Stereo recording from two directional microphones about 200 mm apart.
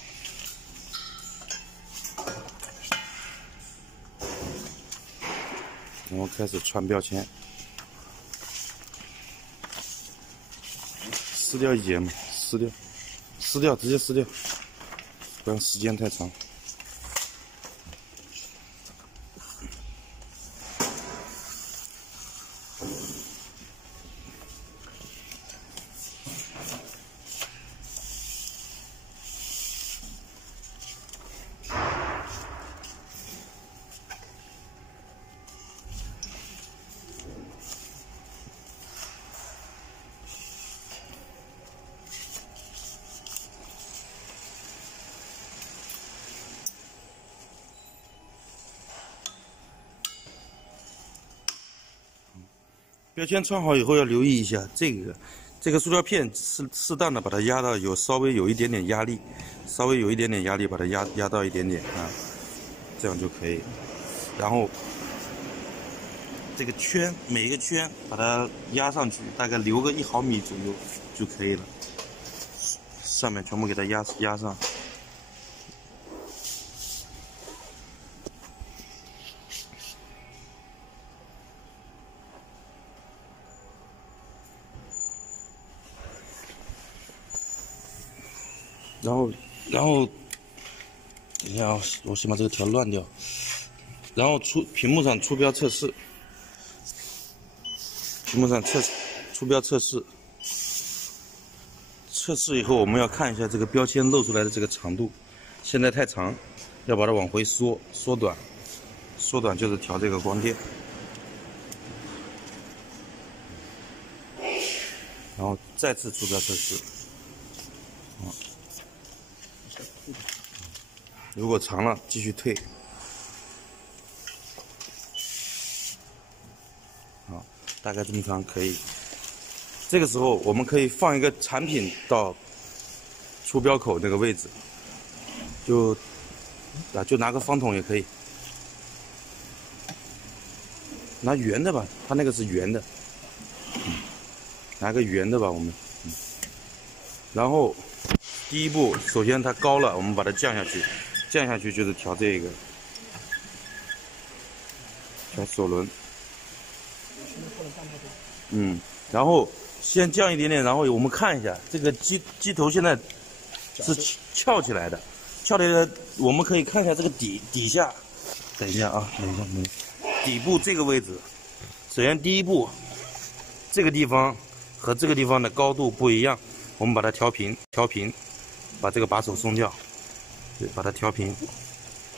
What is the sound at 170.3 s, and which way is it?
Speech, 10° left (ahead or behind).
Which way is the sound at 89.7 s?
30° left (ahead or behind).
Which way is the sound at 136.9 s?
5° right (ahead or behind).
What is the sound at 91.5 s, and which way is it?
Speech, 35° left (ahead or behind).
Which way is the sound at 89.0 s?
10° left (ahead or behind).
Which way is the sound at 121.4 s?
5° right (ahead or behind).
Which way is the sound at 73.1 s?
15° left (ahead or behind).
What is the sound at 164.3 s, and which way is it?
Speech, 10° left (ahead or behind).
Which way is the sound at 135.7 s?
5° right (ahead or behind).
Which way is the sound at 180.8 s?
Centre (ahead or behind).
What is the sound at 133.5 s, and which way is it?
Speech, 5° right (ahead or behind).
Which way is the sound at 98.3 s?
Centre (ahead or behind).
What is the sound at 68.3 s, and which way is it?
Speech, 20° left (ahead or behind).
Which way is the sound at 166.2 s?
25° left (ahead or behind).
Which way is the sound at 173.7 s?
10° left (ahead or behind).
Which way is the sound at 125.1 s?
Centre (ahead or behind).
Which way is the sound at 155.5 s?
5° right (ahead or behind).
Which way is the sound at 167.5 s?
15° left (ahead or behind).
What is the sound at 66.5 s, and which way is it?
Speech, 15° left (ahead or behind).